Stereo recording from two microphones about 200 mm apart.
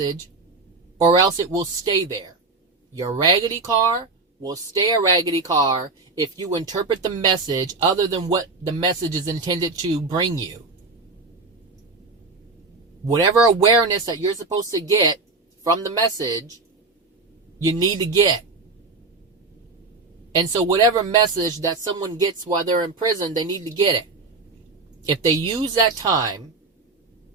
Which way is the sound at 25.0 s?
20° right (ahead or behind).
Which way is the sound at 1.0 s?
20° right (ahead or behind).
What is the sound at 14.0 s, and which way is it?
Speech, 20° right (ahead or behind).